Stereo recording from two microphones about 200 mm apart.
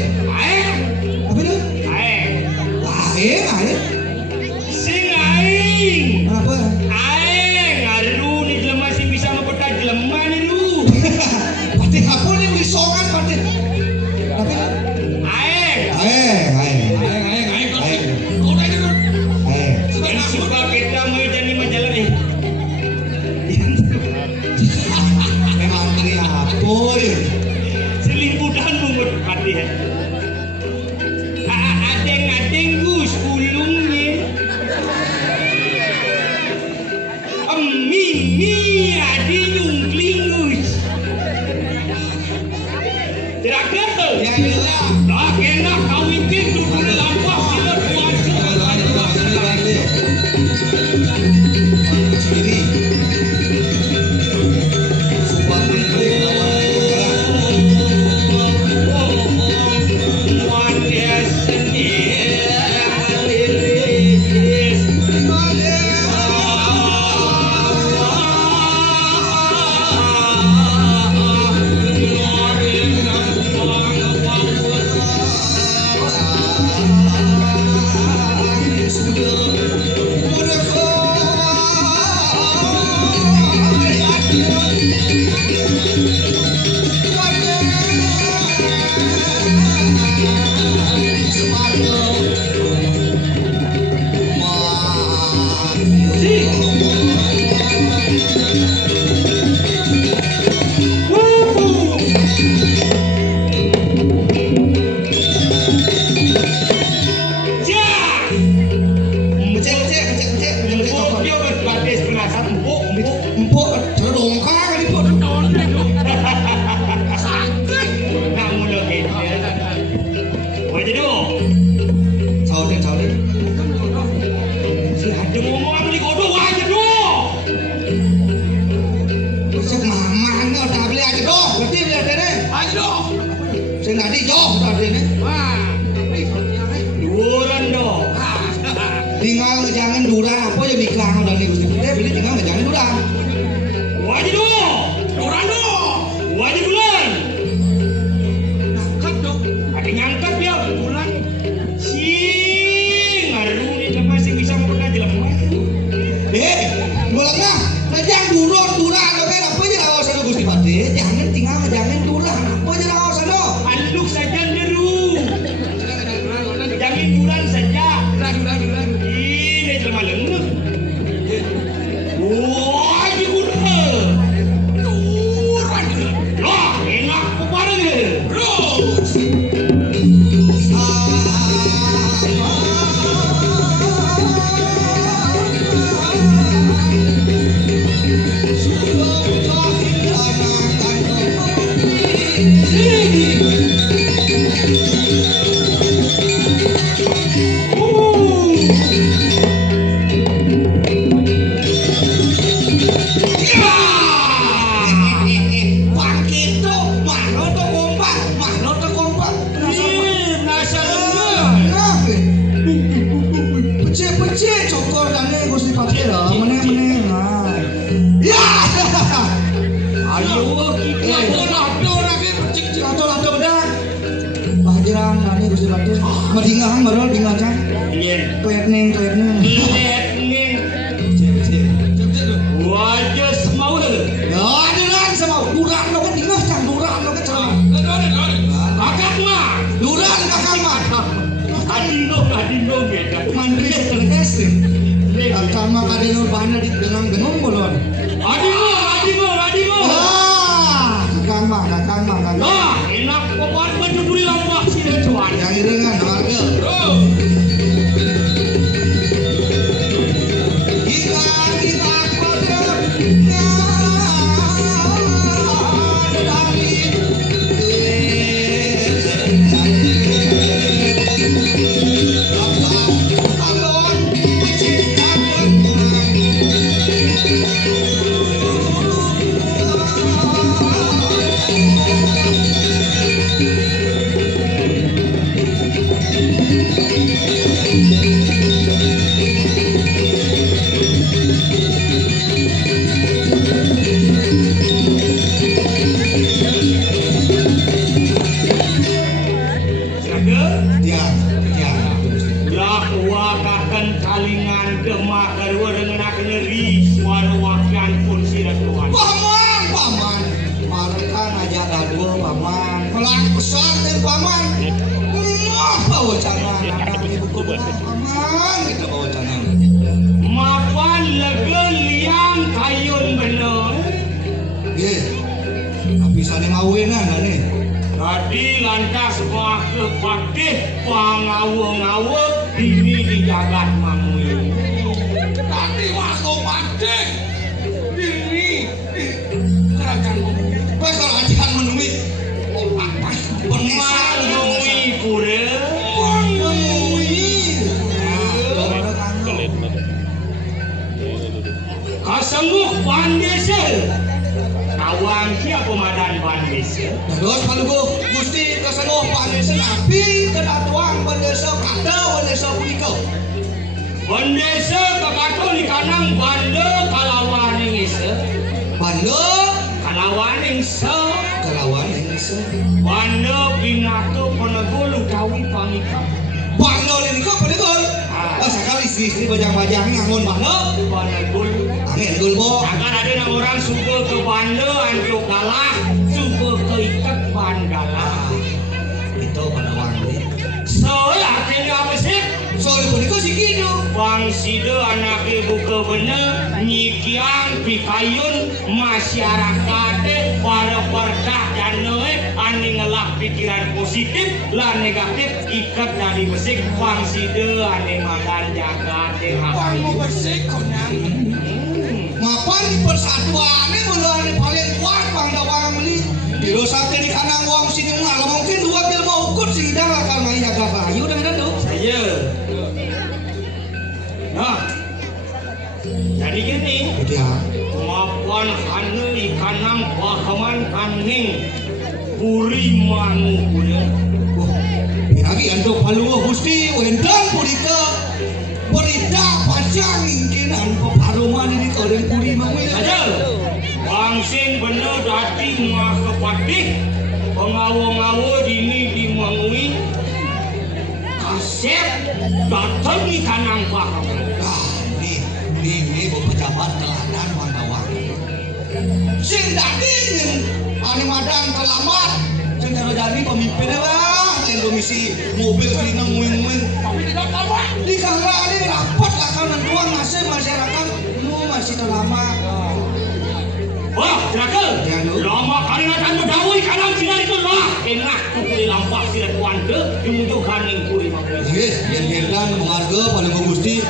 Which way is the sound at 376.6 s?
30° right (ahead or behind).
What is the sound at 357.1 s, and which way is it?
Speech, 30° right (ahead or behind).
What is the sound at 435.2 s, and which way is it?
Music, 30° right (ahead or behind).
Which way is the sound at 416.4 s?
30° right (ahead or behind).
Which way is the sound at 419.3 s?
30° right (ahead or behind).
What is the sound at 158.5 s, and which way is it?
Music, 40° right (ahead or behind).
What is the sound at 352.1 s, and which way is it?
A man's voice, 30° right (ahead or behind).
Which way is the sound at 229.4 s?
25° right (ahead or behind).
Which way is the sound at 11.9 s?
35° right (ahead or behind).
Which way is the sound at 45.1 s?
35° right (ahead or behind).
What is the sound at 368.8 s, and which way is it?
Music, 30° right (ahead or behind).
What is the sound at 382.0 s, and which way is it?
Speech, 30° right (ahead or behind).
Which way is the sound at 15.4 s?
35° right (ahead or behind).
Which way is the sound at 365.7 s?
30° right (ahead or behind).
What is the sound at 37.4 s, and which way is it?
Music, 35° right (ahead or behind).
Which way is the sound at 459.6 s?
30° right (ahead or behind).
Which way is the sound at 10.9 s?
35° right (ahead or behind).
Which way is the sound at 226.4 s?
25° right (ahead or behind).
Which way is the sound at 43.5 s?
35° right (ahead or behind).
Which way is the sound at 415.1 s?
30° right (ahead or behind).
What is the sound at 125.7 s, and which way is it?
Music, 35° right (ahead or behind).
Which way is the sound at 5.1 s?
35° right (ahead or behind).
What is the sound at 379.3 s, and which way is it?
Speech, 30° right (ahead or behind).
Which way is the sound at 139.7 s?
40° right (ahead or behind).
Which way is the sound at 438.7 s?
30° right (ahead or behind).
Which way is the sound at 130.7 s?
35° right (ahead or behind).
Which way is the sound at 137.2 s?
40° right (ahead or behind).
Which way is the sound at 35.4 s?
40° right (ahead or behind).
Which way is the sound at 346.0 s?
30° right (ahead or behind).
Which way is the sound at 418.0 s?
30° right (ahead or behind).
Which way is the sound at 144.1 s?
40° right (ahead or behind).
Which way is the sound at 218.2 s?
25° right (ahead or behind).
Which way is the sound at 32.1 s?
35° right (ahead or behind).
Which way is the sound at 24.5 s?
35° right (ahead or behind).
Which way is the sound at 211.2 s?
25° right (ahead or behind).